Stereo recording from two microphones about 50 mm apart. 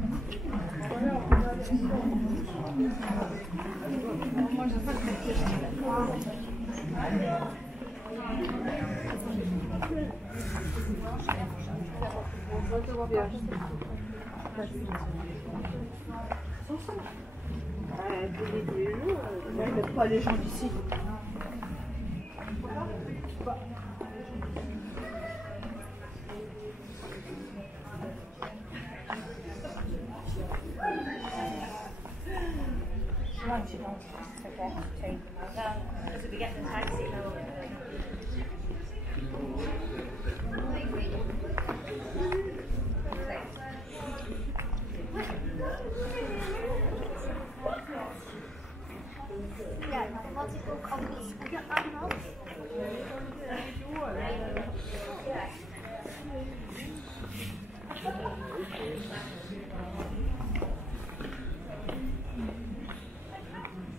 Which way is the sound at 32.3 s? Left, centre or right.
Centre.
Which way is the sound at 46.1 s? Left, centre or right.
Centre.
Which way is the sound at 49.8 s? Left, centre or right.
Centre.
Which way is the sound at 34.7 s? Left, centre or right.
Right.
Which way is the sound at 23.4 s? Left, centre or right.
Right.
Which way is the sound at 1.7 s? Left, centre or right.
Centre.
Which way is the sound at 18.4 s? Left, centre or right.
Centre.